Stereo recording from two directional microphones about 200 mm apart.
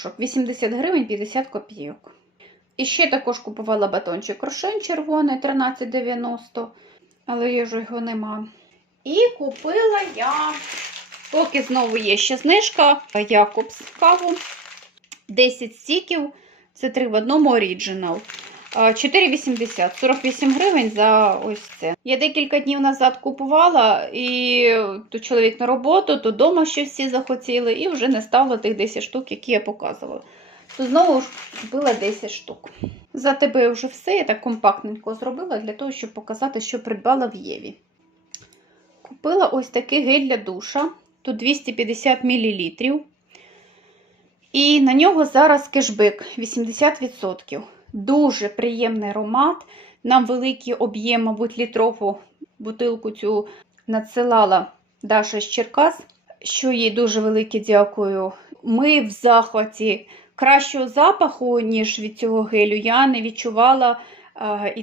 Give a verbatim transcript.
вісімдесят гривень п'ятдесят копійок. І ще також купувала батончик Рошен червоний, тринадцять дев'яносто, але я вже його нема. І купила я, поки знову є ще знижка, Якобс каву, десять стіків, це три в одному оріджинал. чотири вісімдесят, сорок вісім гривень за ось це. Я декілька днів назад купувала, і то чоловік на роботу, то вдома ще всі захотіли, і вже не ставила тих десять штук, які я показувала. То знову ж купила десять штук. За тебе вже все, я так компактненько зробила, для того, щоб показати, що придбала в Єві. Купила ось такий гель для душа, тут двісті п'ятдесят мілілітрів. І на нього зараз кешбек вісімдесят відсотків. Дуже приємний аромат. Нам великий об'єм, мабуть, літрову бутилку цю надсилала Даша з Черкас, що їй дуже велике дякую. Ми в захваті. Кращого запаху, ніж від цього гелю, я не відчувала. І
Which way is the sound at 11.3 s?
45° right (ahead or behind).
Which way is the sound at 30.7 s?
20° right (ahead or behind).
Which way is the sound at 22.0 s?
30° right (ahead or behind).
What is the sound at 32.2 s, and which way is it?
A woman's voice, 30° right (ahead or behind).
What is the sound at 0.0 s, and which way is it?
Speech, 20° right (ahead or behind).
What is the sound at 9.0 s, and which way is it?
Speech, 50° right (ahead or behind).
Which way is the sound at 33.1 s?
20° right (ahead or behind).